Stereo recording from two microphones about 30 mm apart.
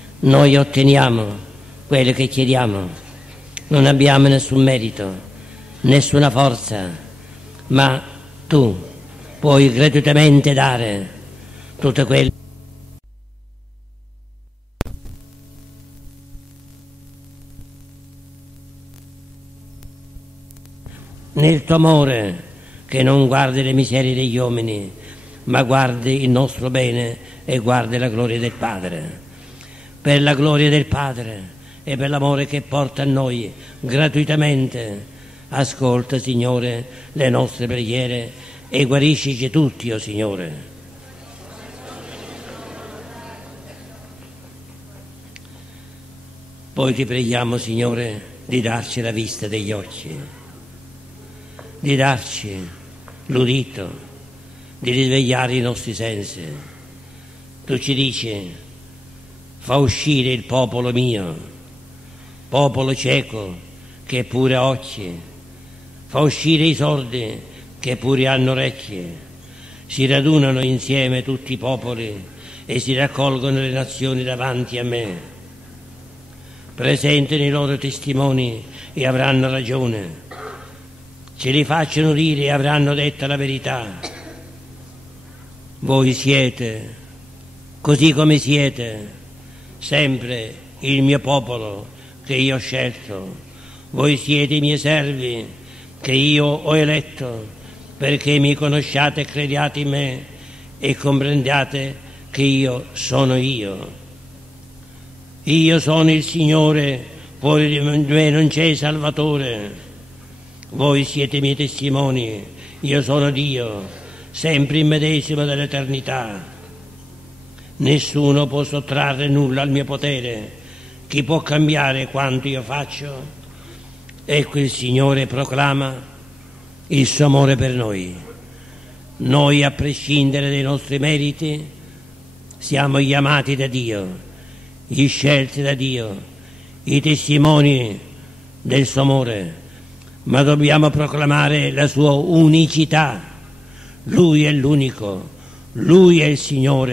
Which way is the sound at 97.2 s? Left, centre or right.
Right.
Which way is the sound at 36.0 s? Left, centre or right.
Right.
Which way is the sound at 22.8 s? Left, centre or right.
Right.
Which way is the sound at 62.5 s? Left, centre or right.
Right.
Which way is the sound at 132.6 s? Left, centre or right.
Right.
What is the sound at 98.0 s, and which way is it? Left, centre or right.
A man's voice, right.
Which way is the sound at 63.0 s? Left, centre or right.
Right.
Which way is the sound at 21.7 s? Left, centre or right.
Right.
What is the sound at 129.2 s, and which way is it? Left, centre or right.
A man's voice, right.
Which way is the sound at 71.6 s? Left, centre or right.
Right.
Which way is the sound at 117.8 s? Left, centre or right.
Right.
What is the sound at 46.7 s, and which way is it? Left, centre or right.
A man's voice, right.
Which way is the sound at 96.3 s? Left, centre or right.
Right.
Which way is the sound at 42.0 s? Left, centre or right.
Right.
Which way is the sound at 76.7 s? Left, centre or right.
Right.